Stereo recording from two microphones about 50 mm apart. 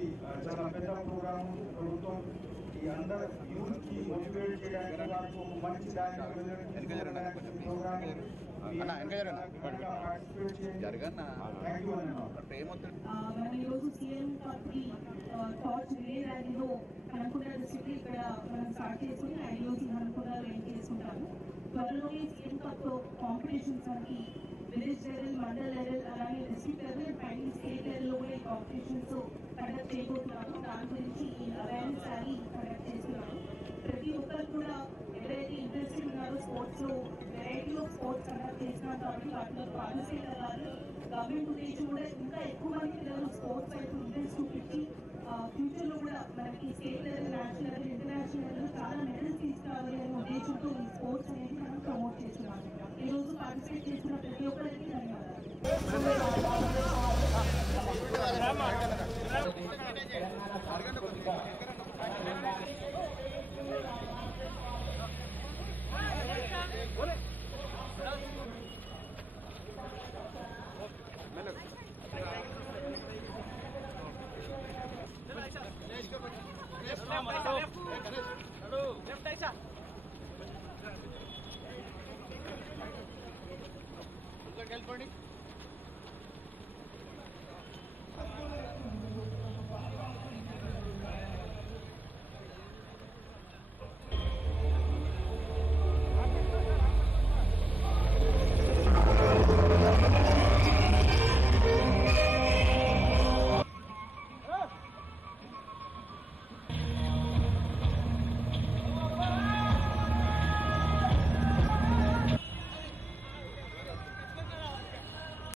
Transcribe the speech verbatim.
చాలా పెద్ద ప్రోగ్రామ్ ప్రభుత్వం ఈ అందరు యూత్ కి మోటివేట్ చేయడానికి వాళ్ళకు మంచి దారి ప్రోగ్రామ్ మనం ఈరోజు సీఎం పత్రి టార్చ్ రిలే ర్యాలీలో హనుమకొండ డిస్ట్రిక్ట్ ఇక్కడ మనం స్టార్ట్ చేసుకుని ఐదు రోజులు హనుమకొండలో ఏం చేసుకుంటాము. త్వరలోనే సీఎం కప్తో కాంపిటీషన్స్ మనకి విలేజ్ లెవెల్, మండల్ లెవెల్, అలాగే డిస్ట్రిక్ట్ లెవెల్, పైన స్టేట్ లెవెల్లో కూడా ఈ కాంపిటీషన్స్ కండక్ట్ చేయబోతున్నాము. దాని గురించి ఈ అవేర్నెస్ ర్యాలీ కండక్ట్ చేస్తున్నాము. ప్రతి ఒక్కరు కూడా ఎవరైతే ఇంట్రెస్టెడ్ ఉన్నారో స్పోర్ట్స్ లో వెరైటీ ఆఫ్ స్పోర్ట్స్ కండక్ట్ చేస్తున్నాం కాబట్టి వాటిలో పార్టిసిపేట్ అవ్వాలి. గవర్నమెంట్ ఉద్దేశం కూడా ఇంకా ఎక్కువ మంది పిల్లలు స్పోర్ట్స్ వైపు ఇంట్రెస్ట్ చూపించి ఫ్యూచర్ లో కూడా మనకి state level, national level, international level చాలా మెడల్స్ తీసుకురావాలి అనే ఉద్దేశంతో ఈ స్పోర్ట్స్ అనేది మనం ప్రమోట్ చేస్తున్నాం. ఈ రోజు పార్టిసిపేట్ చేస్తున్న ప్రతి ఒక్కరికి ధన్యవాదాలు. వెళ్ళిపోండి.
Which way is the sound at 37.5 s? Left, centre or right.
Centre.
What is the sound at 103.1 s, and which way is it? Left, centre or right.
Music, right.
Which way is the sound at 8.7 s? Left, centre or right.
Right.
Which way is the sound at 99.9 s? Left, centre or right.
Right.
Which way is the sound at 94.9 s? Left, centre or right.
Right.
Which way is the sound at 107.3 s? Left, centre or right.
Right.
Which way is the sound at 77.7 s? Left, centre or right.
Left.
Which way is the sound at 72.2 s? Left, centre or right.
Left.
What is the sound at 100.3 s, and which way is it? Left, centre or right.
Music, right.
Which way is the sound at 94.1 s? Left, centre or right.
Left.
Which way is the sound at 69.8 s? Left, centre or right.
Left.